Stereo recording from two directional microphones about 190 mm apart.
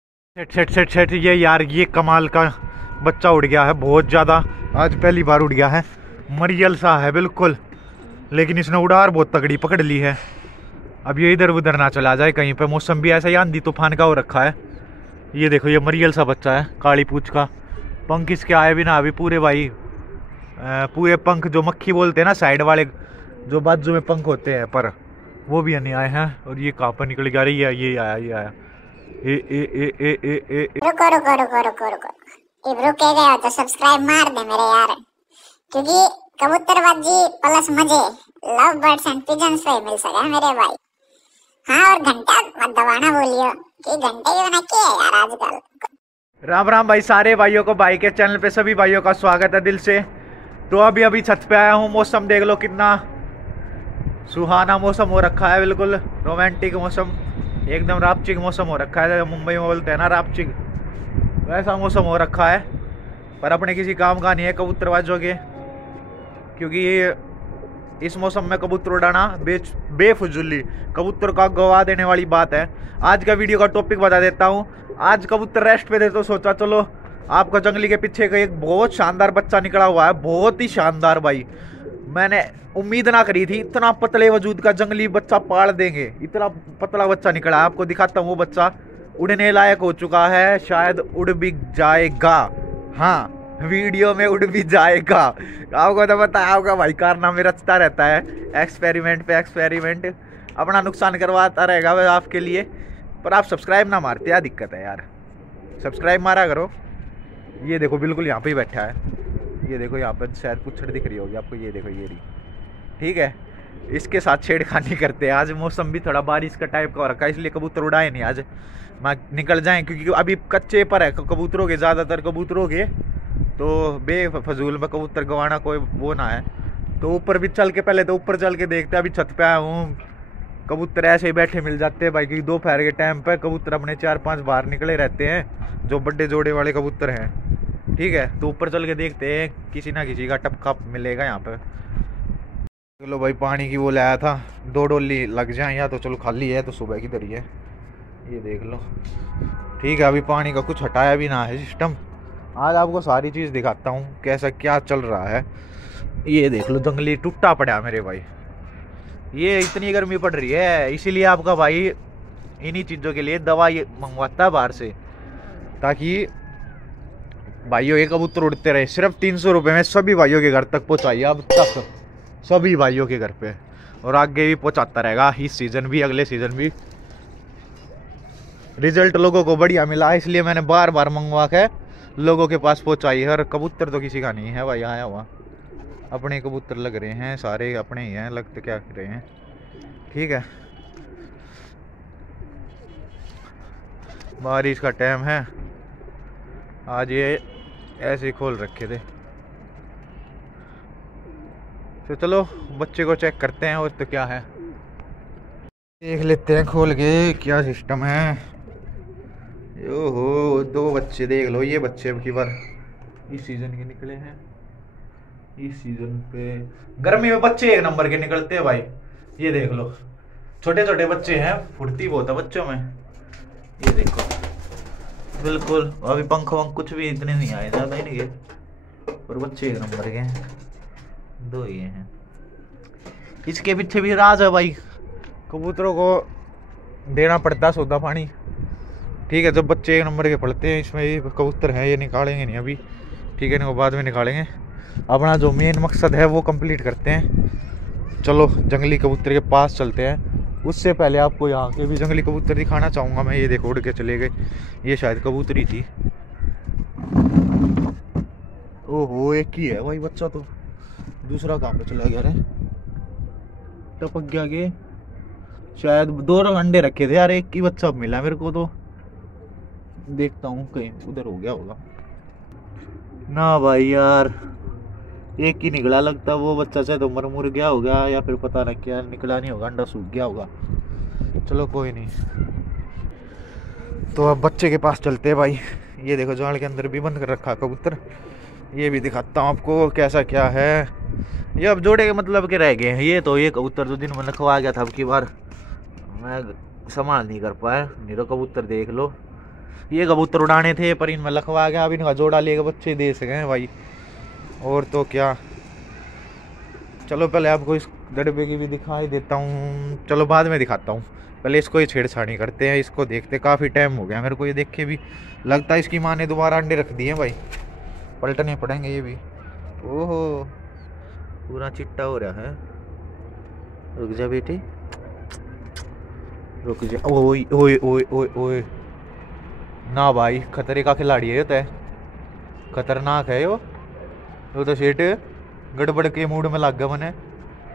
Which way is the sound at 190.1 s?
15° left (ahead or behind).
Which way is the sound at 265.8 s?
10° right (ahead or behind).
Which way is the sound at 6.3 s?
Centre (ahead or behind).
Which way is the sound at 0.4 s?
5° left (ahead or behind).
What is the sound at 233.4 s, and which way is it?
A man's voice, 5° left (ahead or behind).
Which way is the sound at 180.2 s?
5° right (ahead or behind).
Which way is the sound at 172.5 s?
20° right (ahead or behind).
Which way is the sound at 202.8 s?
5° left (ahead or behind).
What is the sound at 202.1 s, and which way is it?
A man's voice, 5° left (ahead or behind).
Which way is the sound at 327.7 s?
Centre (ahead or behind).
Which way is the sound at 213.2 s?
10° left (ahead or behind).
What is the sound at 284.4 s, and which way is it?
Speech, 5° left (ahead or behind).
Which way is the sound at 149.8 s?
5° left (ahead or behind).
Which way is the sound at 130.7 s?
15° left (ahead or behind).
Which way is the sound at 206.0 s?
5° left (ahead or behind).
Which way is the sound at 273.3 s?
15° right (ahead or behind).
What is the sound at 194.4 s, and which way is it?
A man's voice, centre (ahead or behind).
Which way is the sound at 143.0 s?
Centre (ahead or behind).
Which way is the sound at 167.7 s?
Centre (ahead or behind).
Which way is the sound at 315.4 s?
Centre (ahead or behind).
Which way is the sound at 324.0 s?
5° right (ahead or behind).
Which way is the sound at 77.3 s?
Centre (ahead or behind).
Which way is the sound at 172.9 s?
5° right (ahead or behind).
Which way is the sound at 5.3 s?
15° left (ahead or behind).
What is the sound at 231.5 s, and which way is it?
A man's voice, centre (ahead or behind).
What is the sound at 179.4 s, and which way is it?
A man's voice, 5° left (ahead or behind).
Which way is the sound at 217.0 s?
10° right (ahead or behind).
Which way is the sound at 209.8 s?
Centre (ahead or behind).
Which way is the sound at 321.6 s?
Centre (ahead or behind).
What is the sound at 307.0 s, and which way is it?
A man's voice, centre (ahead or behind).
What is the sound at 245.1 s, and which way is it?
Speech, 20° left (ahead or behind).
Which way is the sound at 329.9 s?
5° right (ahead or behind).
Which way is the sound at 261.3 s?
15° right (ahead or behind).